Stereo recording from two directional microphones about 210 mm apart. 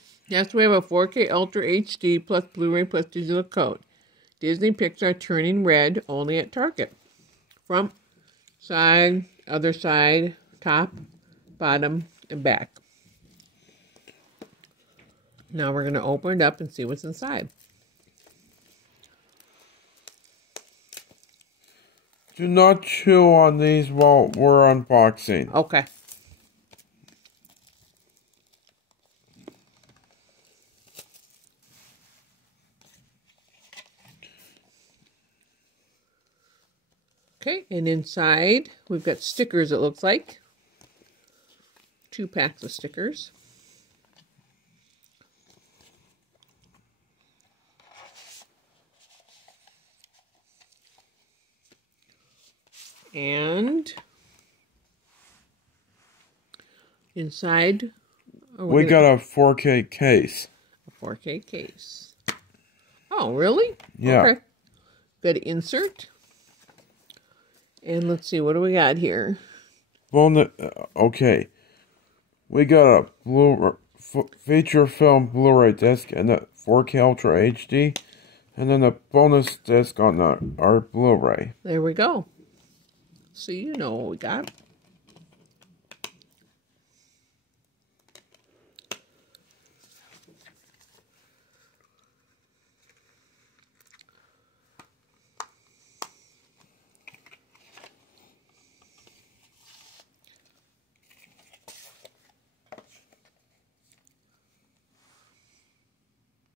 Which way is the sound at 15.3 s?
20° right (ahead or behind).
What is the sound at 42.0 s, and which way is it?
Speech, 20° right (ahead or behind).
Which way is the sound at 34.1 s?
50° left (ahead or behind).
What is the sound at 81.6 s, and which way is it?
Speech, 20° right (ahead or behind).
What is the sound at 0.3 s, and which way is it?
Speech, 20° right (ahead or behind).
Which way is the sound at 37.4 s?
20° right (ahead or behind).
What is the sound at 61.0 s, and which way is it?
Speech, 20° right (ahead or behind).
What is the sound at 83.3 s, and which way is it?
Speech, 20° right (ahead or behind).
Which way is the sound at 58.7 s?
45° left (ahead or behind).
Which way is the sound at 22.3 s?
50° left (ahead or behind).